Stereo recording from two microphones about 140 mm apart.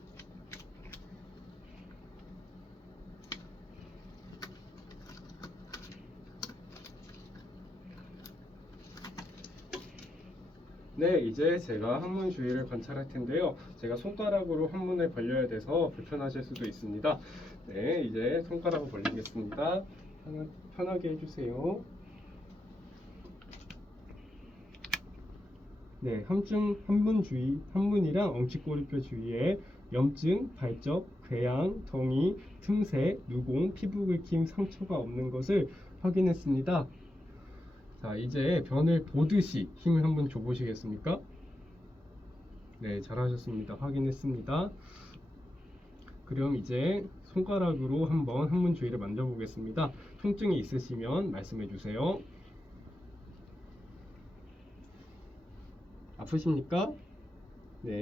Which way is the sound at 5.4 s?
25° left (ahead or behind).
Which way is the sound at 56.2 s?
15° right (ahead or behind).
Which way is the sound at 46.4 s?
5° right (ahead or behind).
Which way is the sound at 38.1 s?
45° left (ahead or behind).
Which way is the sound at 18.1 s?
Centre (ahead or behind).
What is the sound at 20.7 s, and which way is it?
Speech, centre (ahead or behind).